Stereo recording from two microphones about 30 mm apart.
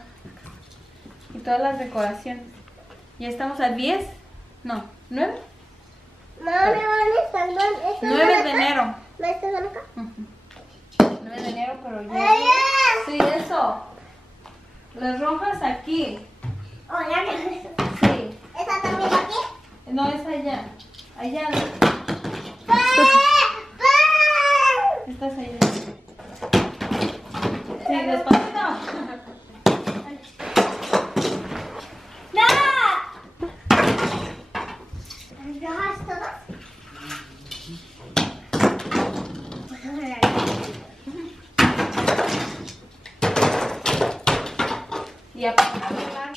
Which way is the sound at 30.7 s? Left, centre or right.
Centre.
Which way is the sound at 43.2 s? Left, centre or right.
Centre.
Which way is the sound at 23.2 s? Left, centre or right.
Centre.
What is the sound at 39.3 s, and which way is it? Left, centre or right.
Door, left.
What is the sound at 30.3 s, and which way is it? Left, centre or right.
Dishes, centre.